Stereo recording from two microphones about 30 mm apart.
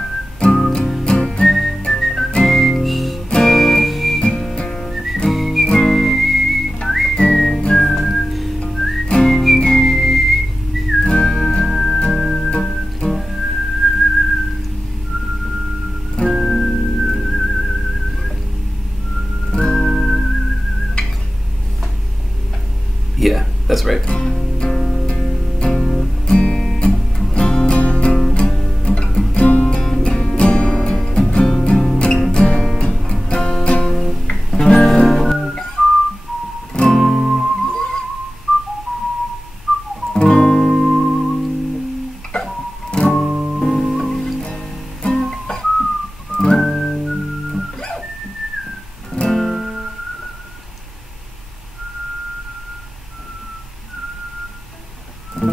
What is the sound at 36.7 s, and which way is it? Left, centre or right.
Music, left.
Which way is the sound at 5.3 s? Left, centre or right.
Centre.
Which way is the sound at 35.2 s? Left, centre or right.
Centre.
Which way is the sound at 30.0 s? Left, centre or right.
Left.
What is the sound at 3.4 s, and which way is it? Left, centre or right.
Music, centre.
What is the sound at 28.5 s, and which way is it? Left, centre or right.
Music, left.